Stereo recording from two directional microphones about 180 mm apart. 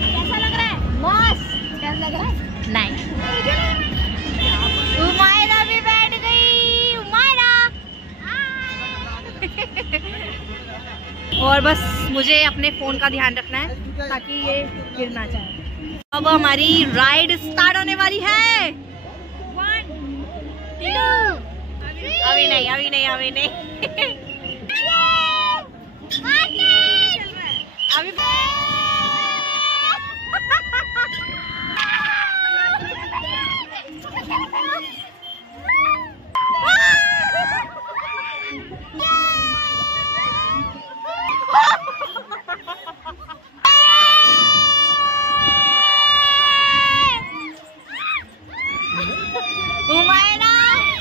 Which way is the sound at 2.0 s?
30° right (ahead or behind).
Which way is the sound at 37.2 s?
15° left (ahead or behind).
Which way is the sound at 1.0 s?
20° left (ahead or behind).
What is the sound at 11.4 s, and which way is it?
Speech, 5° left (ahead or behind).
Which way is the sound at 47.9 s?
70° left (ahead or behind).